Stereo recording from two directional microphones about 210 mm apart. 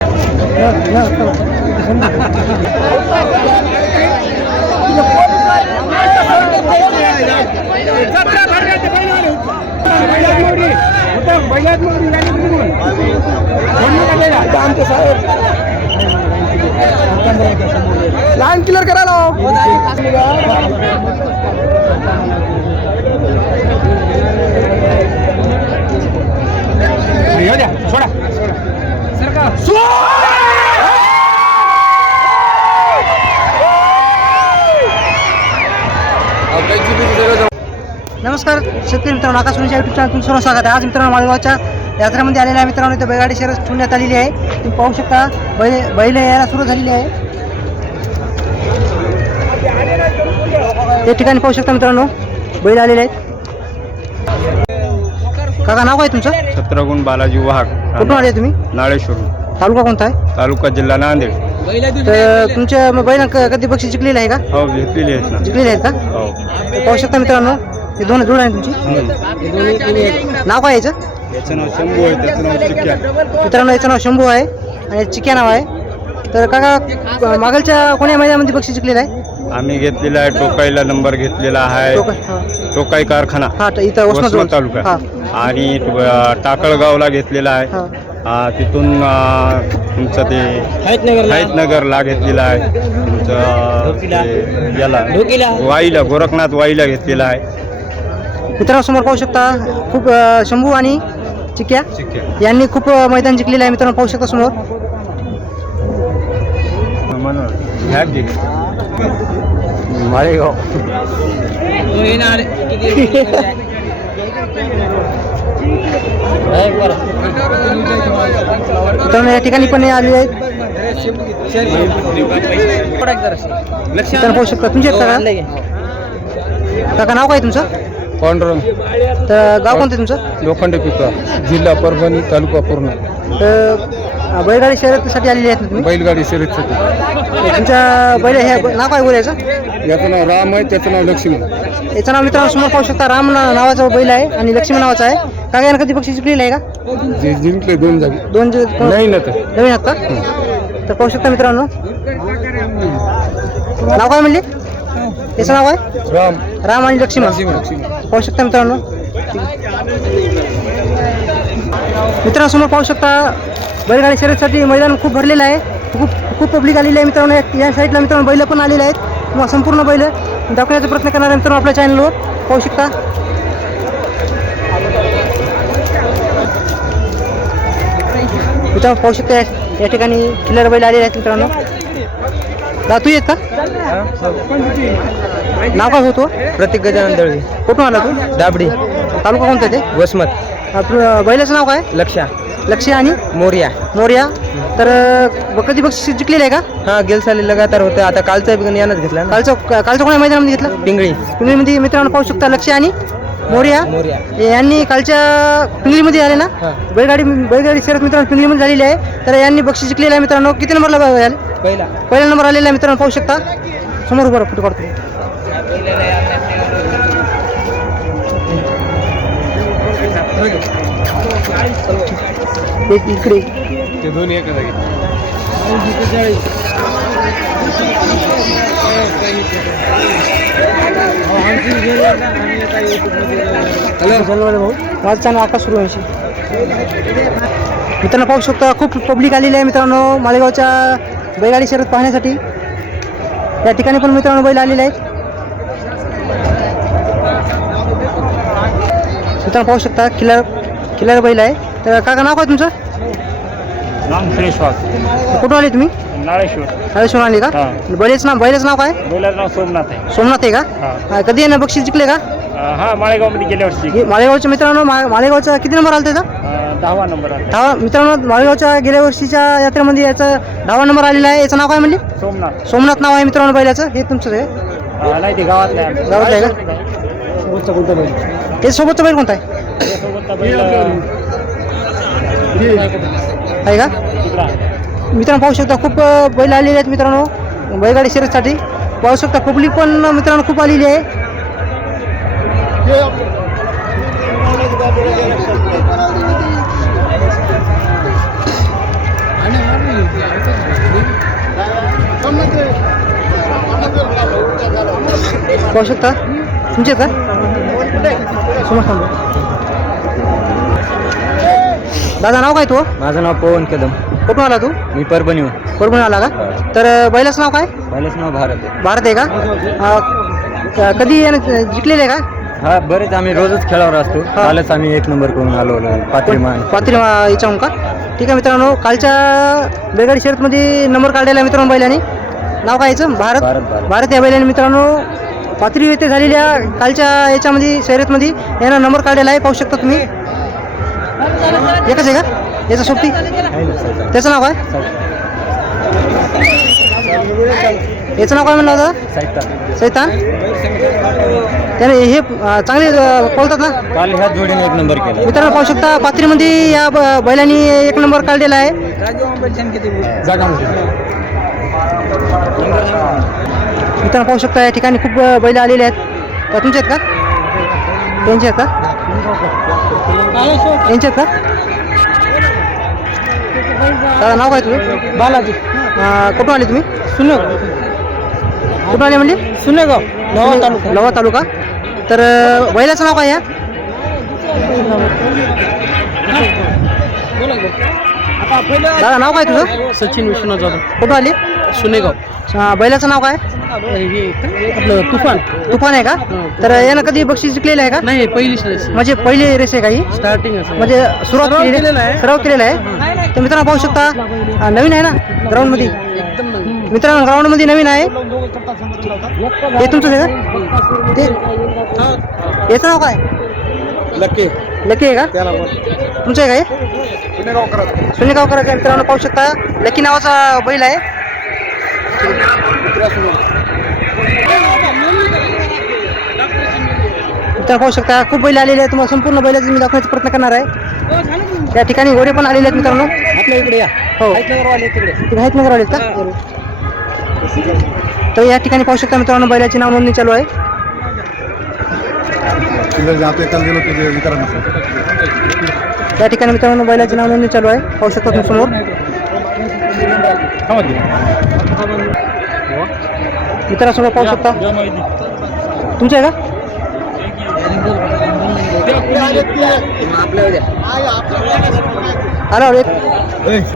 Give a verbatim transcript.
Line clear करा low. सोडा नमस्कार शेतकरी मित्रांनो, आकाश सोनीच्या यूट्यूब चॅनल तुमचं सर्व स्वागत आहे. आज मित्रांनो माळेगावच्या यात्रेमध्ये आलेल्या मित्रांनो इथं बैलगाडी शर्यत ठेवण्यात आलेली आहे. तुम्ही पाहू शकता बैल बैल यायला सुरू झालेली आहे. या ठिकाणी पाहू शकता मित्रांनो बैल आलेले आहेत. काका नाव काय तुमचं? सत्रगुण बालाजी वाहक. कुठून आले तुम्ही? नाळेश्वर. तालुका कोणता आहे? तालुका जिल्हा नांदेड. तर तुमच्या बैल कधी बक्षीस जिंकलेलं आहे का? हो जिंकलेली आहेत ना. जिंकलेली आहेत का? हो. पाहू शकता मित्रांनो हे दोन जोड आहे तुमची. नाव काय याचं? याचं नाव शंभू आहे, त्याचं नाव चिक्या. मित्रांनो याचं नाव शंभू आहे आणि चिक्या नाव आहे. तर काका मागलच्या कोण्या महिन्यामध्ये बक्षीस जिंकलेलं आहे? आम्ही घेतलेला आहे टोकाईला नंबर घेतलेला आहे. टोकाई कारखाना हा इथं वसमत तालुका आणि टाकळगावला घेतलेला आहे. तिथून तुमचं ते हैतनगरला घेतलेला आहे. तुमचं याला वाईला गोरखनाथ वाईला घेतलेला आहे. मित्रांनो समोर पाहू शकता खूप शंभू आणि चिक्या यांनी खूप मैदान जिंकलेलं आहे. मित्रांनो पाहू शकता समोर माळेगाव. मित्रांनो या ठिकाणी पण आले आहेत. पाहू शकता तुमचे काका नाव काय तुमचं? पांडुरंग. तर गाव कोणतं तुमचं? लोखंडे पिपळा, जिल्हा परभणी, तालुका पूर्णा. तर बैलगाडी शर्यतीसाठी आलेली आहेत तुम्ही? बैलगाडी शर्यतीसाठी. तुमच्या बैल हे नाव काय बोलायचं? याचं नाव राम आहे, त्याचं नाव लक्ष्मी. याचं नाव मित्रांनो समोर पाहू शकता राम नावाचा बैल आहे आणि लक्ष्मी नावाचा आहे. काय यानं कधी बक्षीस जिंकलेलं आहे का? जिंकले दोन जागी. दोन नवीन आता नवीन आता तर पाहू शकता मित्रांनो. नाव काय म्हणले? याचं नाव आहे राम. राम आणि लक्ष्मी पाहू शकता मित्रांनो. मित्रांनो समोर पाहू शकता बैलगाडी शर्यतीसाठी मैदान खूप भरलेलं आहे. खूप खूप पब्लिक आलेली आहे मित्रांनो. या साईडला मित्रांनो बैल पण आलेले आहेत. किंवा संपूर्ण बैल दाखवण्याचा प्रयत्न करणार आहे मित्रांनो आपल्या चॅनलवर पाहू शकता. मित्रांनो पाहू शकता या ठिकाणी किल्लर बैल आलेले आहेत मित्रांनो. दा तू येत का? नाव काय होतो? प्रतीक गजानन दळवी. कुठून आला तू? दाबडी. तालुका कोणता ते? वसमत. बैलाचं नाव काय? लक्ष्या. लक्ष्या आणि मोर्या. मोर्या. तर कधी बक्षीस जिंकलेलं आहे का? हा गेल साली लगातार होतं. आता कालचा यानंच घेतला. कालचं कालचं कोणत्या मैदानामध्ये घेतलं? पिंगळी. पिंगळीमध्ये मित्रांनो पाहू शकता लक्ष्या आणि मोर्या यांनी कालच्या पिंगळीमध्ये आले ना. बैलगाडी बैलगाडी शर्यत मित्रांनो पिंगळीमध्ये झालेली आहे. तर यांनी बक्षीस जिंकलेलं आहे मित्रांनो. किती नंबरला पहिला पहिला नंबर आलेला आहे मित्रांनो. पाहू शकता समोर उभा फोटो काढतो. इकडे ते दोन्ही एका जागी. माझं चॅनल आकाश सूर्यवंशी. मित्रांनो पाहू शकता खूप पब्लिक आलेली आहे मित्रांनो माळेगावच्या बैलगाडी शर्यत पाहण्यासाठी. या ठिकाणी पण मित्रांनो बैल आलेले आहेत. मित्रांनो पाहू शकता किलर किलर बैल आहे. तर काका नाव काय तुमचं? नाम सुरेश वाघ. कुठून आले तुम्ही? नाळेश्वर. नाळेश्वर आले का? बैलाचं नाव बैलाचं नाव काय? बैलाचं नाव सोमनाथ आहे. सोमनाथ आहे का? कधी आहे ना बक्षीस जिंकले का? हा माळेगावमध्ये गेल्या वर्षी. माळेगावच्या मित्रांनो माळेगावचा किती नंबर आला त्याचा? दहावा नंबर आला. दहा मित्रांनो माळेगावच्या गेल्या वर्षीच्या यात्रेमध्ये याचा दहावा नंबर आलेला आहे. याचं नाव काय म्हणले? सोमनाथ. सोमनाथ नाव आहे मित्रांनो बैलाचं. हे तुमचं आहे? नाही ते गावातलं आहे. गावातलं आहे का? सोबतचा कोणता बैल? हे सोबतचा बैल कोणता आहे? सोबतचा बैल आहे का? मित्रांनो पाहू शकता खूप बैल आलेले आहेत मित्रांनो बैलगाडी शर्यतीसाठी. पाहू शकता पब्लिक पण मित्रांनो खूप आलेली आहे. पाहू शकता तुमचे का समज. दादा नाव काय? तो माझं नाव पवन कदम. कुठून आला तू? मी परभणीहून. परभणी आला का? तर बैलाचं नाव काय? बैलाचं नाव भारत आहे. भारत आहे का? कधी जिंकलेलं आहे का? हा बरेच आम्ही रोजच खेळावर असतो. कालच आम्ही एक नंबर करून आलो पात्रीमान पात्रीमा याच्याहून का? ठीक आहे मित्रांनो कालच्या बैलगाडी शर्यतीमध्ये नंबर काढलेला आहे मित्रांनो बैलाने. नाव काय याचं? भारत. भारत या बैलाने मित्रांनो पाथरी येथे झालेल्या कालच्या याच्यामध्ये शर्यतीमध्ये यानं नंबर काढलेला आहे. पाहू शकता तुम्ही. एकच आहे का याचा सोबती? त्याचं नाव काय? याचं नाव काय म्हणलं होतं? सैतान. सैतान त्याने हे चांगले बोलतात ना. काल ह्या जोडीने एक नंबर केला मित्रांनो. पाहू शकता पाथरीमध्ये या बैलांनी एक नंबर काढलेला आहे. मित्रांनो पाहू शकता या ठिकाणी खूप बैल आलेले आहेत. का तुमचे आहेत का? त्यांचे आहेत का? यांचे आहेत का? दादा नाव काय तुझं? बालाजी. कुठून आले तुम्ही? सुने. कुठून आले म्हणजे? सुनेगाव लवा तालुका. लवा तालुका. तर बैलाचं नाव काय या? दादा नाव काय तुझं? सचिन विश्वनाथ जाधव. कुठून आले? सुनेगाव. बैलाचं नाव काय? आपलं तुफान. तुफान आहे का? तर यानं कधी बक्षीस जिंकलेलं आहे का? नाही पहिलीच रेस. म्हणजे पहिली रेस आहे का ही? स्टार्टिंग म्हणजे सुरुवात केलेली आहे. सराव केलेला आहे. तर मित्रांनो पाहू शकता नवीन आहे ना ग्राउंड मध्ये. मित्रांनो ग्राउंड मध्ये नवीन आहे. हे तुमचं आहे का? ते याचं नाव काय? लकी. लकी आहे का? तुमचं आहे का? हे सुनेगावकर. मित्रांनो पाहू शकता लकी नावाचा बैल आहे. तर पाहू शकता खूप बैल आलेले आहेत. तुम्हाला संपूर्ण बैलाचं मी दाखवण्याचा प्रयत्न करणार आहे. या ठिकाणी घोडे पण आलेले आहेत मित्रांनो. आपल्या इकडे या. हो हायतनगर आले का? तर या ठिकाणी पाहू शकता मित्रांनो बैलाची नाव नोंदणी चालू आहे. या ठिकाणी मित्रांनो बैलाची नाव नोंदणी चालू आहे. पाहू शकता तुम्ही समोर. मित्रांसमोर पाहू शकता. तुमचं आहे का? आला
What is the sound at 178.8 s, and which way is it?
Speech, centre (ahead or behind).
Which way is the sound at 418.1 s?
5° left (ahead or behind).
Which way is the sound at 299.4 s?
50° left (ahead or behind).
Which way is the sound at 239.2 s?
10° right (ahead or behind).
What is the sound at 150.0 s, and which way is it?
Speech, 50° left (ahead or behind).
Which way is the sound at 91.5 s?
Centre (ahead or behind).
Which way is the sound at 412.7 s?
10° left (ahead or behind).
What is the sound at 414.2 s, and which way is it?
Speech, 25° right (ahead or behind).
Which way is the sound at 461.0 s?
20° right (ahead or behind).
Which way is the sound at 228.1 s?
45° left (ahead or behind).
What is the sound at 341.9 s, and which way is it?
Speech, centre (ahead or behind).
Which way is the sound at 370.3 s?
25° left (ahead or behind).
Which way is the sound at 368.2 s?
10° right (ahead or behind).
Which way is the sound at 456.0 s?
10° left (ahead or behind).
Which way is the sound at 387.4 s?
30° left (ahead or behind).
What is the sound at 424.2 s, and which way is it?
Speech, 50° left (ahead or behind).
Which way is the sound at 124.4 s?
5° left (ahead or behind).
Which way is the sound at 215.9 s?
35° left (ahead or behind).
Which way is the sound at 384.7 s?
35° left (ahead or behind).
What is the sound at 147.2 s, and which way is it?
A man's voice, 45° right (ahead or behind).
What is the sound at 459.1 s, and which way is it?
Speech, 15° left (ahead or behind).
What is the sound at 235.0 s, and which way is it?
Speech, 10° right (ahead or behind).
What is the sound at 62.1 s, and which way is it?
Speech, centre (ahead or behind).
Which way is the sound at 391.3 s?
30° left (ahead or behind).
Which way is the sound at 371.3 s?
50° left (ahead or behind).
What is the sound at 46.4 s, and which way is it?
Speech, 15° left (ahead or behind).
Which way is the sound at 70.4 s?
Centre (ahead or behind).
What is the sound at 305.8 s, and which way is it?
A man's voice, 5° left (ahead or behind).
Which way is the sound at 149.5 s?
5° left (ahead or behind).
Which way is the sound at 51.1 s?
5° left (ahead or behind).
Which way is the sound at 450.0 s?
45° left (ahead or behind).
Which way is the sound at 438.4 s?
Centre (ahead or behind).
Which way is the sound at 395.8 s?
5° left (ahead or behind).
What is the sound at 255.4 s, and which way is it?
A man's voice, 5° right (ahead or behind).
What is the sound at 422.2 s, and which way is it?
Speech, 50° left (ahead or behind).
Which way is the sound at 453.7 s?
5° right (ahead or behind).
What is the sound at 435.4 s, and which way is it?
Speech, 15° right (ahead or behind).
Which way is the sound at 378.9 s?
5° left (ahead or behind).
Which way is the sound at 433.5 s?
40° right (ahead or behind).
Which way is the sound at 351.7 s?
Centre (ahead or behind).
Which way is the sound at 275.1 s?
15° right (ahead or behind).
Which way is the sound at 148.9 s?
10° right (ahead or behind).